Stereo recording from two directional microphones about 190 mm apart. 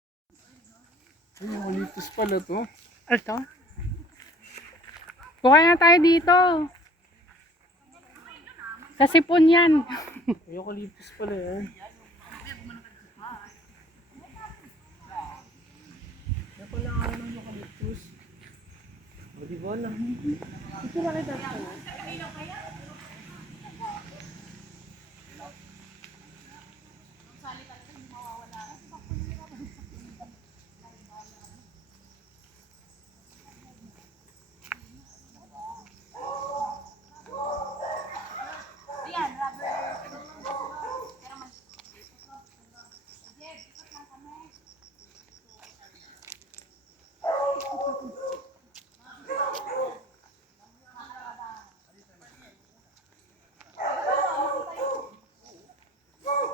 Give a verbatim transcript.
Eucalyptus pala to. Ito? Kuha na tayo dito. Sa sipon yan. Eucalyptus pala yan. Kaya pala ako ng eucalyptus. O diba lang? Ito na kita ito.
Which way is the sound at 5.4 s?
20° left (ahead or behind).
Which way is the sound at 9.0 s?
25° left (ahead or behind).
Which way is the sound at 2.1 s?
55° left (ahead or behind).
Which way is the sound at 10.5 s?
50° left (ahead or behind).